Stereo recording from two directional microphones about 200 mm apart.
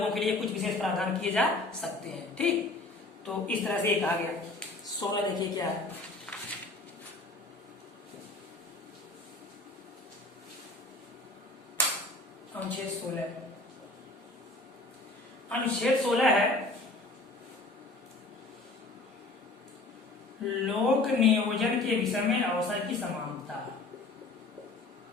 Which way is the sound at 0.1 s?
Centre (ahead or behind).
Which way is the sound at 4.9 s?
20° left (ahead or behind).